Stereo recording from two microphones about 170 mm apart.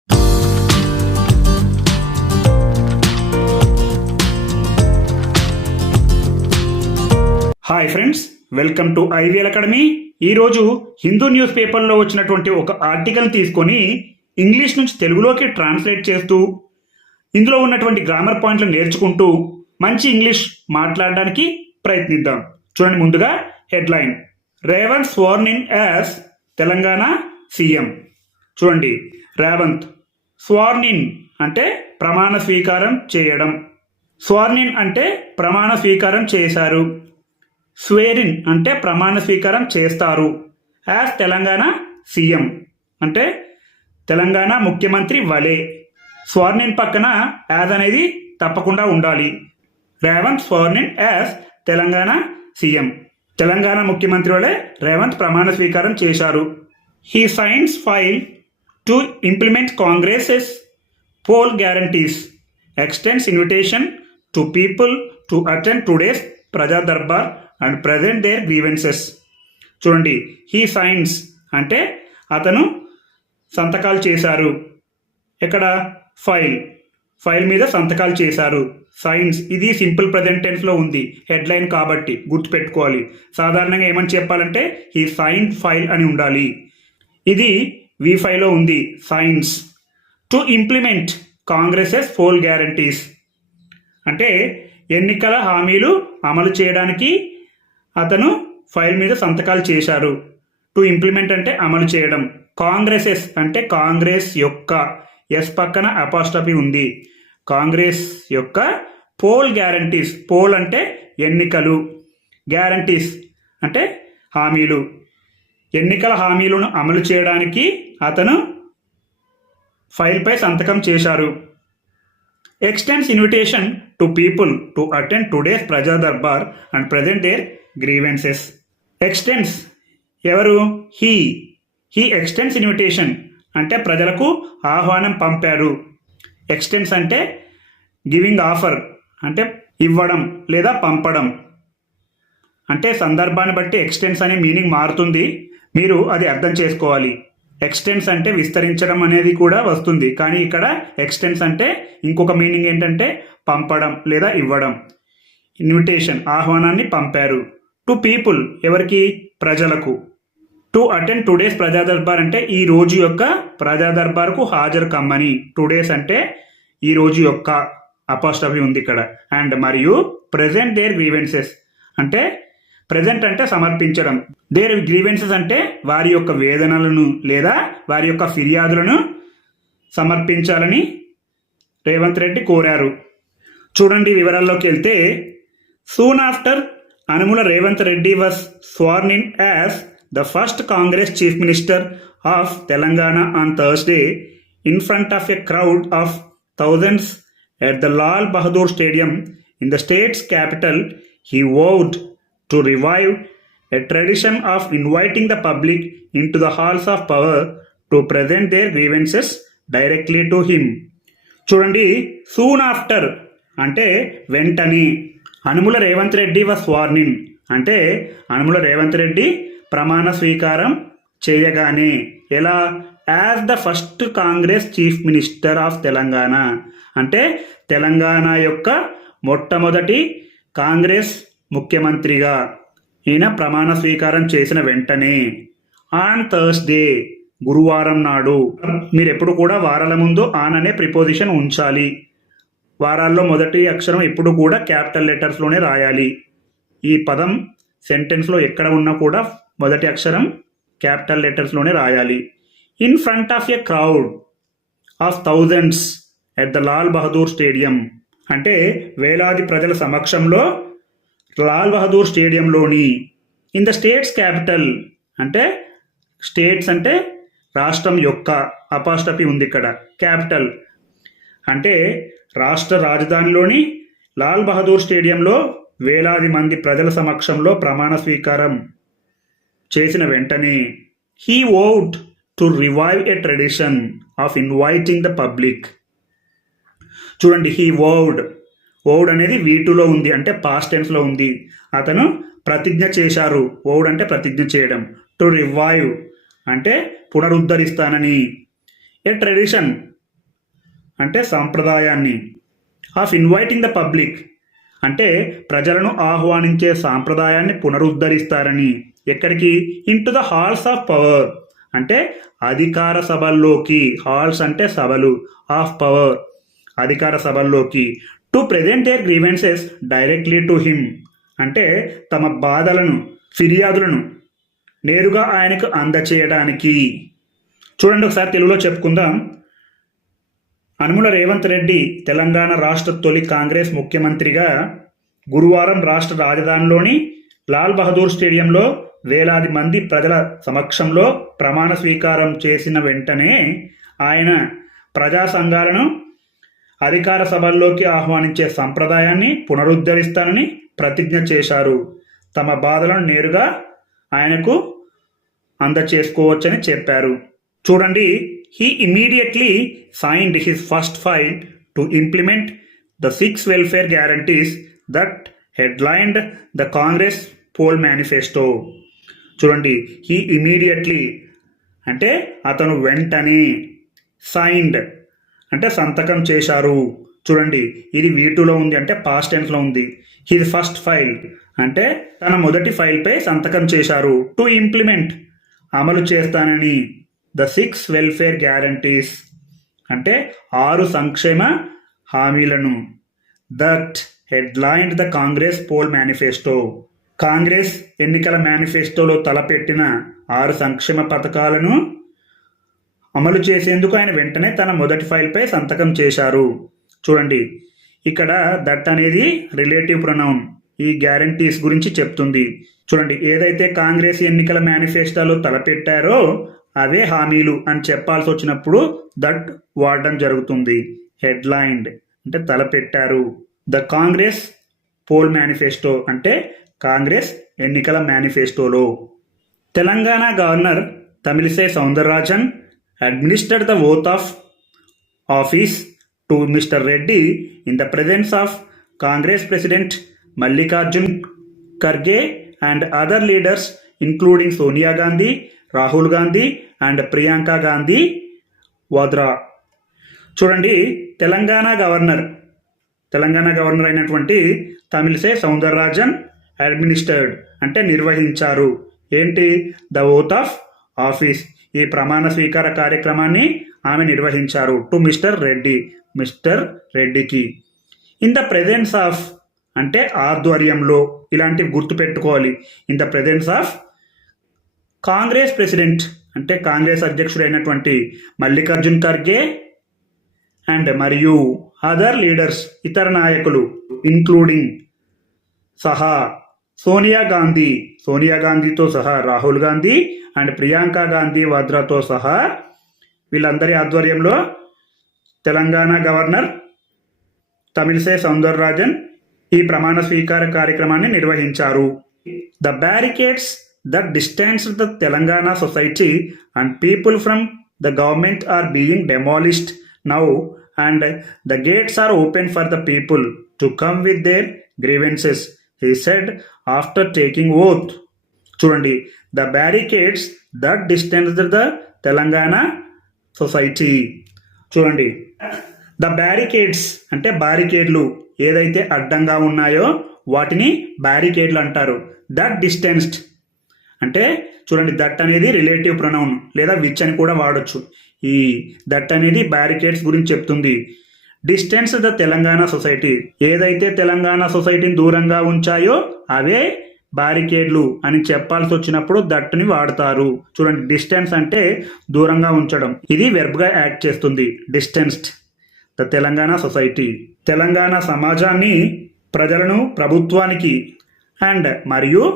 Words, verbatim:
Hi friends, welcome to IVL academy. ఈరోజు Hindu news పేపర్లో వచ్చినటువంటి ఒక ఆర్టికల్ తీసుకొని ఇంగ్లీష్ నుంచి తెలుగులోకి ట్రాన్స్లేట్ చేస్తూ ఇందులో ఉన్నటువంటి గ్రామర్ పాయింట్లు నేర్చుకుంటూ మంచి ఇంగ్లీష్ మాట్లాడడానికి ప్రయత్నిద్దాం. చూడండి, ముందుగా headline, Revanth స్వర్న్ in as Telangana CM. చూడండి, రేవంత్ స్వర్న్ ఇన్ అంటే ప్రమాణ స్వీకారం చేయడం, స్వర్న్ ఇన్ అంటే ప్రమాణ స్వీకారం చేశారు, స్వేరిన్ అంటే ప్రమాణ స్వీకారం చేస్తారు, యాజ్ తెలంగాణ సీఎం అంటే తెలంగాణ ముఖ్యమంత్రి వలె. స్వర్న్ ఇన్ పక్కన యాజ్ అనేది తప్పకుండా ఉండాలి. Revanth స్వర్న్ in as Telangana CM, Telangana ముఖ్యమంత్రి వలె రేవంత్ ప్రమాణ స్వీకారం చేశారు. He science file to implement కాంగ్రెసెస్ pole guarantees, extends invitation to people to attend today's ప్రజా Darbar and present there grievances. చూడండి, హీ సైన్స్ అంటే అతను సంతకాలు చేశారు. ఇక్కడ ఫైల్, ఫైల్ మీద సంతకాలు చేశారు. సైన్స్ ఇది సింపుల్ ప్రజెంట్ టెన్స్లో ఉంది, హెడ్లైన్ కాబట్టి గుర్తుపెట్టుకోవాలి. సాధారణంగా ఏమని చెప్పాలంటే హీ సైన్ ఫైల్ అని ఉండాలి. ఇది వి ఫైవ్లో ఉంది. Science to implement కాంగ్రెసెస్ pole guarantees అంటే ఎన్నికల హామీలు అమలు చేయడానికి అతను ఫైల్ మీద సంతకాలు చేశారు. టు ఇంప్లిమెంట్ అంటే అమలు చేయడం. కాంగ్రెసెస్ అంటే కాంగ్రెస్ యొక్క, ఎస్ పక్కన అపాస్ట్రఫీ ఉంది. కాంగ్రెస్ యొక్క పోల్ గ్యారంటీస్, పోల్ అంటే ఎన్నికలు, గ్యారంటీస్ అంటే హామీలు, ఎన్నికల హామీలను అమలు చేయడానికి అతను ఫైల్పై సంతకం చేశారు. Extends invitation to people to attend today's ప్రజా Darbar and present there grievances. Extends ఎవరు? హీ. హీ ఎక్స్టెండ్స్ ఇన్విటేషన్ అంటే ప్రజలకు ఆహ్వానం పంపారు. ఎక్స్టెండ్స్ అంటే గివింగ్ ఆఫర్ అంటే ఇవ్వడం లేదా పంపడం, అంటే సందర్భాన్ని బట్టి ఎక్స్టెండ్స్ అనే మీనింగ్ మారుతుంది, మీరు అది అర్థం చేసుకోవాలి. ఎక్స్టెండ్స్ అంటే విస్తరించడం అనేది కూడా వస్తుంది, కానీ ఇక్కడ ఎక్స్టెండ్స్ అంటే ఇంకొక మీనింగ్ ఏంటంటే పంపడం లేదా ఇవ్వడం. ఇన్విటేషన్ ఆహ్వానాన్ని పంపారు. టు పీపుల్ ఎవరికి? ప్రజలకు. టు అటెండ్ టుడేస్ ప్రజా దర్బార్ అంటే ఈ రోజు యొక్క ప్రజా దర్బార్కు హాజరు కమ్మని. టుడేస్ అంటే ఈ రోజు యొక్క, అపాస్ట్రఫీ ఉంది ఇక్కడ. అండ్ మరియు ప్రెజెంట్ దేర్ గ్రీవెన్సెస్ అంటే ప్రెజెంట్ అంటే సమర్పించడం, దేర్ గ్రీవెన్సెస్ అంటే వారి యొక్క వేదనలను లేదా వారి యొక్క ఫిర్యాదులను సమర్పించాలని రేవంత్ రెడ్డి కోరారు. చూడండి, వివరాల్లోకి వెళ్తే, soon after Anumula Revanth Reddy was స్వర్న్ in as the first Congress Chief Minister of Telangana on Thursday in front of a crowd of thousands at the Lal Bahadur Stadium in the state's capital. He vowed to revive a tradition of inviting the public into the halls of power to present their grievances directly to him. చూడండి, soon after అంటే వెంటనే. Anumula Revanth Reddy was స్వర్న్ in అంటే అనుముల రేవంత్ రెడ్డి ప్రమాణ స్వీకారం చేయగానే, ఎలా? As the first Congress chief minister of Telangana అంటే తెలంగాణ యొక్క మొట్టమొదటి కాంగ్రెస్ ముఖ్యమంత్రిగా ఈయన ప్రమాణ స్వీకారం చేసిన వెంటనే, ఆన్ థర్స్డే గురువారం నాడు. మీరు ఎప్పుడు కూడా వారాల ముందు ఆన్ అనే ప్రిపోజిషన్ ఉంచాలి. వారాల్లో మొదటి అక్షరం ఎప్పుడు కూడా క్యాపిటల్ లెటర్స్లోనే రాయాలి. ఈ పదం సెంటెన్స్లో ఎక్కడ ఉన్నా కూడా మొదటి అక్షరం క్యాపిటల్ లెటర్స్లోనే రాయాలి. In front of a crowd of thousands at the Lal Bahadur stadium అంటే వేలాది ప్రజల సమక్షంలో Lal Bahadur స్టేడియంలోని. In the states capital అంటే స్టేట్స్ అంటే రాష్ట్రం యొక్క, అపాస్ట్రఫీ ఉంది ఇక్కడ. క్యాపిటల్ అంటే రాష్ట్ర రాజధానిలోని లాల్ బహదూర్ స్టేడియంలో వేలాది మంది ప్రజల సమక్షంలో ప్రమాణ స్వీకారం చేసిన వెంటనే, he వోడ్ to revive a tradition of inviting the public చూడండి, హీ వోవ్డ్. వోవ్డ్ అనేది వీ టూలో ఉంది, అంటే పాస్ట్ టెన్స్లో ఉంది. అతను ప్రతిజ్ఞ చేశారు. వోవ్డ్ అంటే ప్రతిజ్ఞ చేయడం. టు రివైవ్ అంటే పునరుద్ధరిస్తానని. ఏ ట్రెడిషన్ అంటే సాంప్రదాయాన్ని. ఆఫ్ ఇన్వైటింగ్ ద పబ్లిక్ అంటే ప్రజలను ఆహ్వానించే సాంప్రదాయాన్ని పునరుద్ధరిస్తారని. ఎక్కడికి? In to the halls of power అంటే అధికార సభల్లోకి. హాల్స్ అంటే సభలు, ఆఫ్ పవర్ అధికార సభల్లోకి. To present there grievances directly to him అంటే తమ బాధలను, ఫిర్యాదులను నేరుగా ఆయనకు అందచేయడానికి. చూడండి, ఒకసారి తెలుగులో చెప్పుకుందాం. అనుముల రేవంత్ రెడ్డి తెలంగాణ రాష్ట్ర తొలి కాంగ్రెస్ ముఖ్యమంత్రిగా గురువారం రాష్ట్ర రాజధానిలోని లాల్ బహదూర్ స్టేడియంలో వేలాది మంది ప్రజల సమక్షంలో ప్రమాణ స్వీకారం చేసిన వెంటనే ఆయన ప్రజా సంఘాలను అధికార సభల్లోకి ఆహ్వానించే సంప్రదాయాన్ని పునరుద్ధరిస్తానని ప్రతిజ్ఞ చేశారు. తమ బాధలను నేరుగా ఆయనకు అందచేసుకోవచ్చని చెప్పారు. చూడండి, he immediately signed his first file to implement the six welfare guarantees that headlined the Congress poll manifesto. చూడండి, he immediately అంటే అతను వెంటనే, signed అంటే సంతకం చేశారు. చూడండి, ఇది వీ టూలో ఉంది, అంటే పాస్ట్ టెన్స్లో ఉంది. హిజ్ ఫస్ట్ ఫైల్ అంటే తన మొదటి ఫైల్పై సంతకం చేశారు. టు ఇంప్లిమెంట్ అమలు చేస్తానని. ద సిక్స్ వెల్ఫేర్ గ్యారంటీస్ అంటే ఆరు సంక్షేమ హామీలను. That హెడ్లైన్డ్ the Congress pole manifesto Congress ఎన్నికల మేనిఫెస్టోలో తలపెట్టిన ఆరు సంక్షేమ పథకాలను అమలు చేసేందుకు ఆయన వెంటనే తన మొదటి ఫైల్పై సంతకం చేశారు. చూడండి, ఇక్కడ దట్ అనేది రిలేటివ్ ప్రొనౌన్, ఈ గ్యారంటీస్ గురించి చెప్తుంది. చూడండి, ఏదైతే కాంగ్రెస్ ఎన్నికల మేనిఫెస్టోలో తలపెట్టారో అవే హామీలు అని చెప్పాల్సి వచ్చినప్పుడు దట్ వాడడం జరుగుతుంది. హెడ్లైన్డ్ అంటే తలపెట్టారు. ద కాంగ్రెస్ పోల్ మేనిఫెస్టో అంటే కాంగ్రెస్ ఎన్నికల మేనిఫెస్టోలో. Telangana governor Tamilisai Soundararajan administered the oath of office to Mister Reddy in the presence of Congress President Mallikarjun Kharge and other leaders including Sonia Gandhi, Rahul Gandhi and Priyanka Gandhi Vadra. చూడండి, Telangana governor Telangana governor అయినటువంటి Tamilisai Soundararajan administered అంటే నిర్వహించారు. ఏంటి? The oath of office, ఈ ప్రమాణ స్వీకార కార్యక్రమాన్ని ఆమె నిర్వహించారు. టు మిస్టర్ రెడ్డి మిస్టర్ రెడ్డికి. ఇన్ ద ప్రెజెన్స్ ఆఫ్ అంటే ఆధ్వర్యంలో, ఇలాంటివి గుర్తుపెట్టుకోవాలి. In the presence of Congress president అంటే కాంగ్రెస్ అధ్యక్షుడు అయినటువంటి మల్లికార్జున్ ఖర్గే అండ్ మరియు అదర్ లీడర్స్ ఇతర నాయకులు ఇంక్లూడింగ్ సహా సోనియా గాంధీ సోనియా గాంధీతో సహా రాహుల్ గాంధీ అండ్ ప్రియాంక గాంధీ వాద్రాతో సహా వీళ్ళందరి ఆధ్వర్యంలో తెలంగాణ గవర్నర్ తమిళిసై సౌందరరాజన్ ఈ ప్రమాణ స్వీకార కార్యక్రమాన్ని నిర్వహించారు. The barricades that distanced the Telangana society and people from the government are being demolished now and the gates are open for the people to come with their grievances he said after taking oath. చూడండి, the barricades that distanced the Telangana society. చూడండి, the barricades అంటే బారికేడ్లు ఏదైతే అడ్డంగా ఉన్నాయో వాటిని బ్యారికేడ్లు అంటారు. That distanced అంటే చూడండి, దట్ అనేది రిలేటివ్ ప్రొనౌన్ లేదా విచ్ అని కూడా వాడచ్చు. ఈ దట్ అనేది బ్యారికేడ్స్ గురించి చెప్తుంది. డిస్టెన్స్ ద తెలంగాణ సొసైటీ ఏదైతే తెలంగాణ సొసైటీని దూరంగా ఉంచాయో అవే బారికేడ్లు అని చెప్పాల్సి వచ్చినప్పుడు దట్ని వాడతారు. చూడండి, డిస్టెన్స్ అంటే దూరంగా ఉంచడం, ఇది వెర్బ్గా యాక్ట్ చేస్తుంది. Distanced the Telangana society Telangana సమాజాన్ని, ప్రజలను ప్రభుత్వానికి అండ్ మరియు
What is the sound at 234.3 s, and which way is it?
A man's voice, 30° right (ahead or behind).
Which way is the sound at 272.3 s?
35° right (ahead or behind).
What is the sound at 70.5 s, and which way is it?
A man's voice, 35° right (ahead or behind).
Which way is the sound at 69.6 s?
35° right (ahead or behind).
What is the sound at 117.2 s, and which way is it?
Speech, 35° right (ahead or behind).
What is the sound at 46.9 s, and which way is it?
Speech, 30° right (ahead or behind).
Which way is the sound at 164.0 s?
35° right (ahead or behind).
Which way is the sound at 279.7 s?
35° right (ahead or behind).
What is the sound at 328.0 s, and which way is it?
A man's voice, 30° right (ahead or behind).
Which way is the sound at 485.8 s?
25° right (ahead or behind).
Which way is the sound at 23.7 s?
35° right (ahead or behind).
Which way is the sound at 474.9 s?
30° right (ahead or behind).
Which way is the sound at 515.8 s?
25° right (ahead or behind).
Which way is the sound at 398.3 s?
30° right (ahead or behind).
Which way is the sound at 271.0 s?
35° right (ahead or behind).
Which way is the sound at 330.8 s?
40° right (ahead or behind).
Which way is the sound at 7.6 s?
30° right (ahead or behind).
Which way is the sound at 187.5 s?
35° right (ahead or behind).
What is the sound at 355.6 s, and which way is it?
A man's voice, 30° right (ahead or behind).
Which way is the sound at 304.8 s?
30° right (ahead or behind).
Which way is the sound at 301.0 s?
35° right (ahead or behind).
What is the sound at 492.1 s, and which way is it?
Speech, 25° right (ahead or behind).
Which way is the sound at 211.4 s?
35° right (ahead or behind).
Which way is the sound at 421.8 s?
30° right (ahead or behind).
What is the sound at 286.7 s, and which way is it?
Speech, 35° right (ahead or behind).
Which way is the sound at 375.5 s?
30° right (ahead or behind).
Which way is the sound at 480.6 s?
30° right (ahead or behind).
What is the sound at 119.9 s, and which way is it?
Speech, 30° right (ahead or behind).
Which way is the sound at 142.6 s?
30° right (ahead or behind).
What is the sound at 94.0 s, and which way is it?
Speech, 35° right (ahead or behind).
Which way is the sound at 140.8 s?
30° right (ahead or behind).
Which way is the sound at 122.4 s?
30° right (ahead or behind).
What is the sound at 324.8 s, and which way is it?
Speech, 35° right (ahead or behind).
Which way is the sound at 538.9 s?
30° right (ahead or behind).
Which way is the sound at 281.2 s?
35° right (ahead or behind).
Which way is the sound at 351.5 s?
30° right (ahead or behind).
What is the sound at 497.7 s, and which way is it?
Speech, 25° right (ahead or behind).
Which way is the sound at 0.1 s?
Centre (ahead or behind).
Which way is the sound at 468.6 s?
30° right (ahead or behind).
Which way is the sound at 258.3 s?
35° right (ahead or behind).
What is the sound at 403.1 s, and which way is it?
Speech, 30° right (ahead or behind).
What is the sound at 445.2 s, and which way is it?
A man's voice, 30° right (ahead or behind).